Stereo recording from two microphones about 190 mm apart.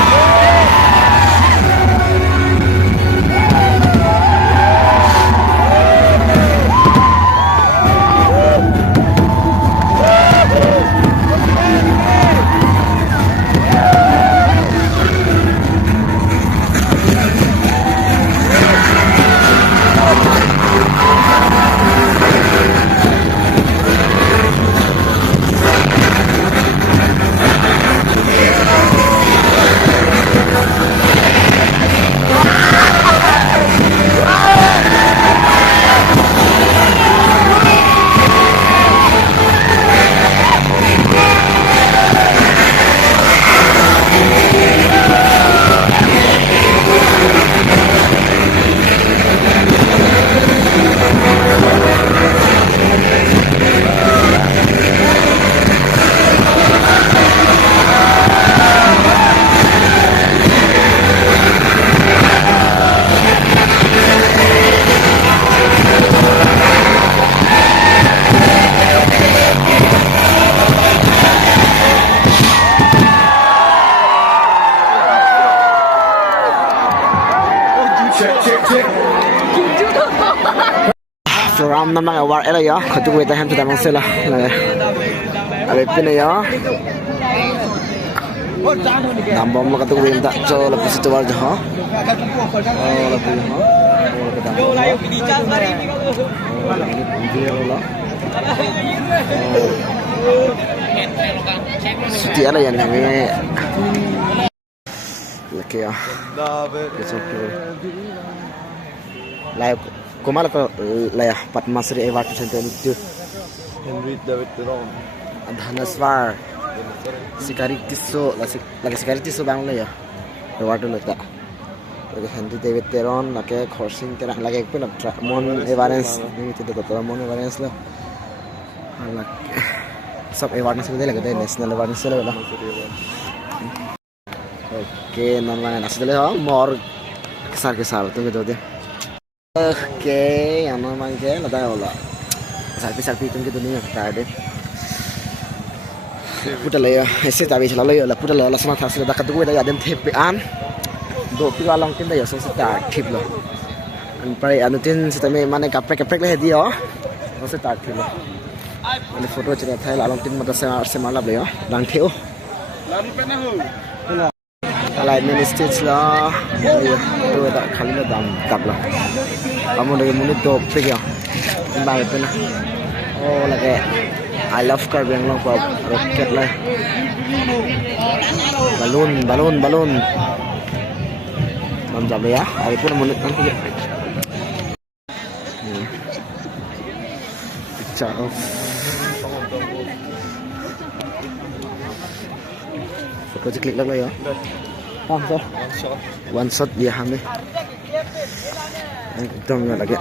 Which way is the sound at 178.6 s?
30° left (ahead or behind).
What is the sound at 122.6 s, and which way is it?
Speech, 15° left (ahead or behind).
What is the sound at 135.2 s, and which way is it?
Speech, centre (ahead or behind).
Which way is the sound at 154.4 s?
10° left (ahead or behind).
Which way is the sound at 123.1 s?
Centre (ahead or behind).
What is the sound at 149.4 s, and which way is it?
Speech, 5° left (ahead or behind).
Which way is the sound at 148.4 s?
50° left (ahead or behind).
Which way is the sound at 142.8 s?
5° right (ahead or behind).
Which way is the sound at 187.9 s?
20° left (ahead or behind).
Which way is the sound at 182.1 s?
Centre (ahead or behind).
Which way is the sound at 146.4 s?
40° left (ahead or behind).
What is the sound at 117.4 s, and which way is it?
Speech, 5° left (ahead or behind).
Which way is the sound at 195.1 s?
10° left (ahead or behind).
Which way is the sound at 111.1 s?
10° left (ahead or behind).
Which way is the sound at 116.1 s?
15° left (ahead or behind).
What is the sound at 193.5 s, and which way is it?
Speech, 15° left (ahead or behind).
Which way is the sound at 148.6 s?
35° left (ahead or behind).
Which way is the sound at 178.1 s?
55° left (ahead or behind).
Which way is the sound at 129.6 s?
15° left (ahead or behind).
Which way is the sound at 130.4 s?
10° left (ahead or behind).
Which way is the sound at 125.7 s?
15° left (ahead or behind).